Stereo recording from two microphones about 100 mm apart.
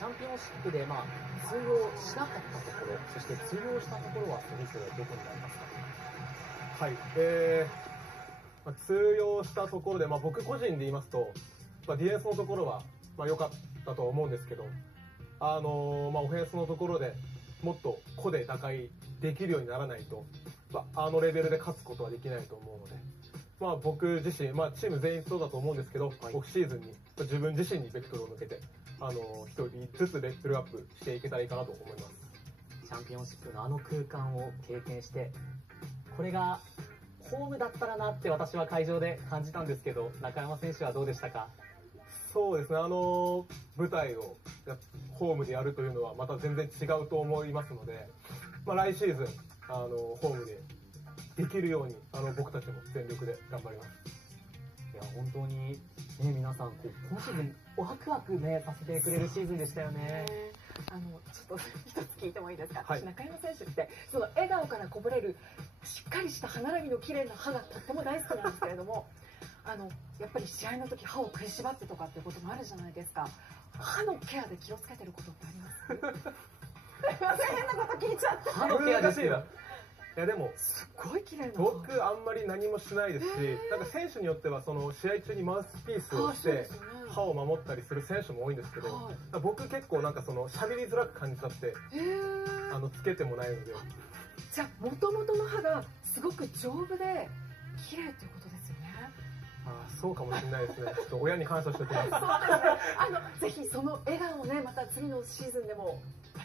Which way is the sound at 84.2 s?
25° right (ahead or behind).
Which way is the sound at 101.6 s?
35° right (ahead or behind).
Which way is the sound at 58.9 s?
20° right (ahead or behind).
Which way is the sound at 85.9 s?
35° right (ahead or behind).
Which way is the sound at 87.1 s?
15° right (ahead or behind).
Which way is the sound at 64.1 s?
35° right (ahead or behind).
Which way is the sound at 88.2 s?
35° right (ahead or behind).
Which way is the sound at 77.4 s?
30° right (ahead or behind).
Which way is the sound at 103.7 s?
35° right (ahead or behind).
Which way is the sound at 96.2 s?
35° right (ahead or behind).